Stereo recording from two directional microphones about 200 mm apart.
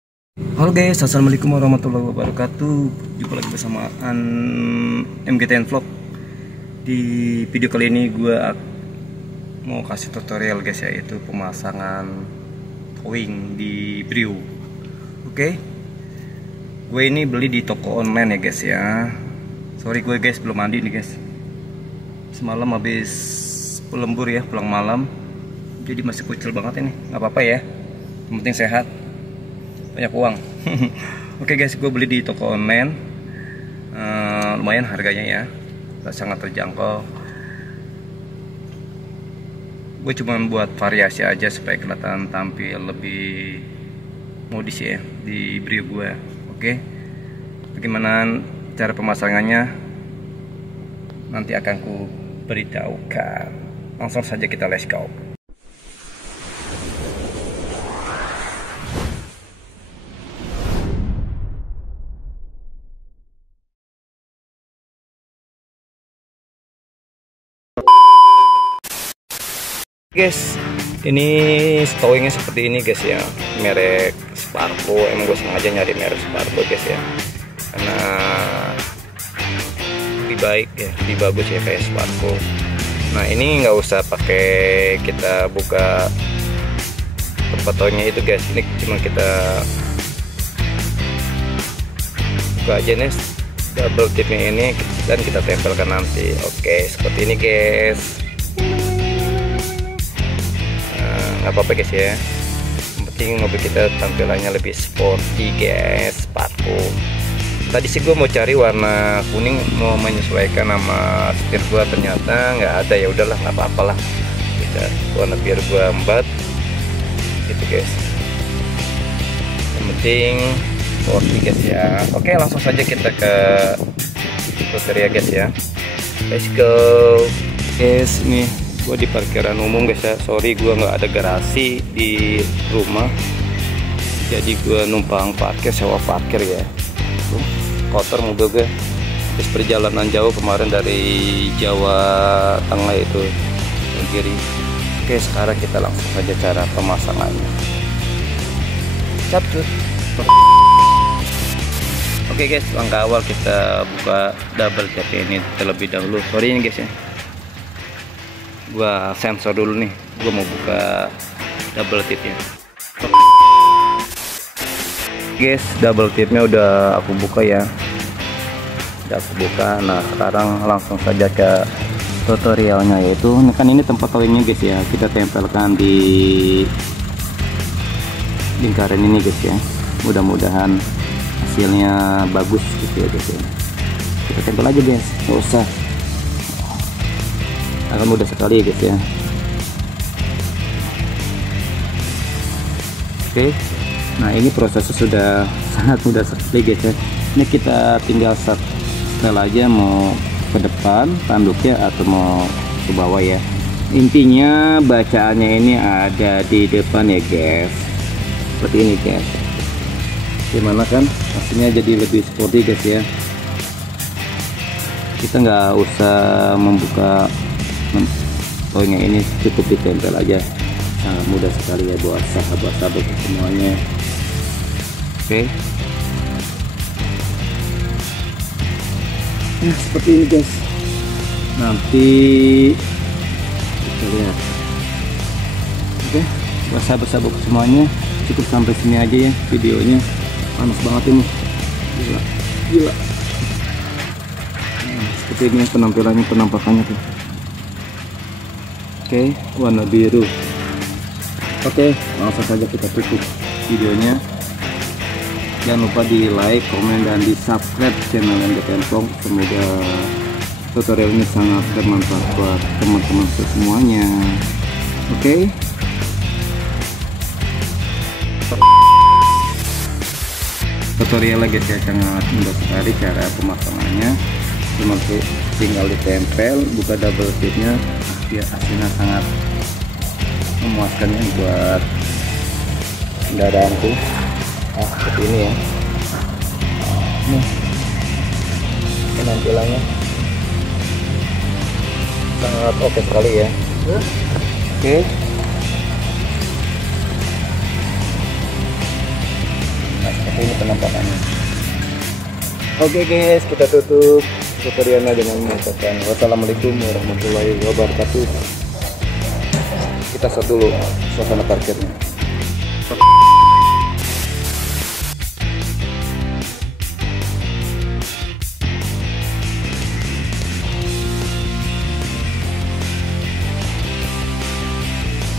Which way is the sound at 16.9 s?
5° left (ahead or behind).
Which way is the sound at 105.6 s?
Centre (ahead or behind).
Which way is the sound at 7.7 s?
5° left (ahead or behind).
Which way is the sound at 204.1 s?
20° left (ahead or behind).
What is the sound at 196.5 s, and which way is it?
Speech, 15° left (ahead or behind).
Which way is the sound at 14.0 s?
Centre (ahead or behind).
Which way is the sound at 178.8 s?
20° left (ahead or behind).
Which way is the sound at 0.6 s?
Centre (ahead or behind).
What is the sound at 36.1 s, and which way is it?
Speech, 5° left (ahead or behind).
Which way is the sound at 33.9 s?
5° left (ahead or behind).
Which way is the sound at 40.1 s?
Centre (ahead or behind).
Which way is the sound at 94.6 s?
Centre (ahead or behind).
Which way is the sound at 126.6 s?
Centre (ahead or behind).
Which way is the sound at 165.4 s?
10° left (ahead or behind).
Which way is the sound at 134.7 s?
Centre (ahead or behind).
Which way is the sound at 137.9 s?
Centre (ahead or behind).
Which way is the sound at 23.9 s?
Centre (ahead or behind).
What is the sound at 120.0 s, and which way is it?
Speech, centre (ahead or behind).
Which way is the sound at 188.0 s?
20° left (ahead or behind).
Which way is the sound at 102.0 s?
Centre (ahead or behind).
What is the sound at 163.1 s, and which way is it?
Beep, centre (ahead or behind).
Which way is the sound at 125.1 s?
Centre (ahead or behind).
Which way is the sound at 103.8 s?
Centre (ahead or behind).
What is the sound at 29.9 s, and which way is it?
Speech, 5° left (ahead or behind).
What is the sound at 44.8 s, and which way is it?
Speech, 5° left (ahead or behind).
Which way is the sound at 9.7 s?
5° left (ahead or behind).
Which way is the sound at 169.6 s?
Centre (ahead or behind).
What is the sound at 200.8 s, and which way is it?
Speech, 25° left (ahead or behind).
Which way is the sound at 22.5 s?
5° right (ahead or behind).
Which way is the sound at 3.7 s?
Centre (ahead or behind).